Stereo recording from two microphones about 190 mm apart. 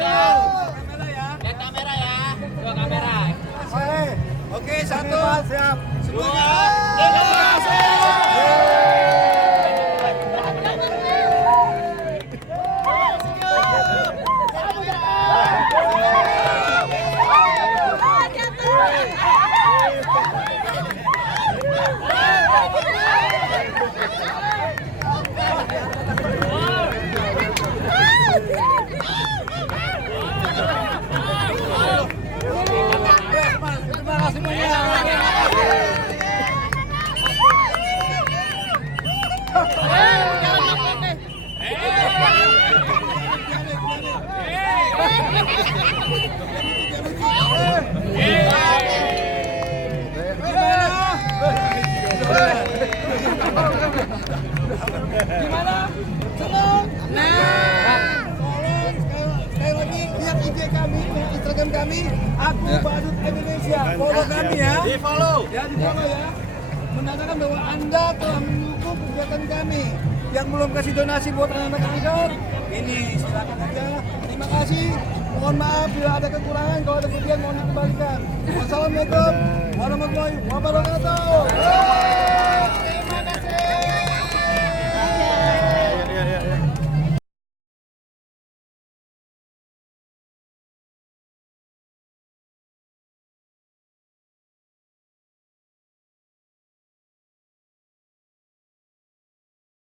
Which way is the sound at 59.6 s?
30° left (ahead or behind).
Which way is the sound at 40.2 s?
25° right (ahead or behind).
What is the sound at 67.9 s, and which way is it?
Speech, 25° left (ahead or behind).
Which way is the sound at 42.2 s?
35° right (ahead or behind).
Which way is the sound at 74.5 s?
20° left (ahead or behind).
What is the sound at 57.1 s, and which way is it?
Sheep, 60° right (ahead or behind).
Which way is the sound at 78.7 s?
20° left (ahead or behind).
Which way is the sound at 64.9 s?
25° right (ahead or behind).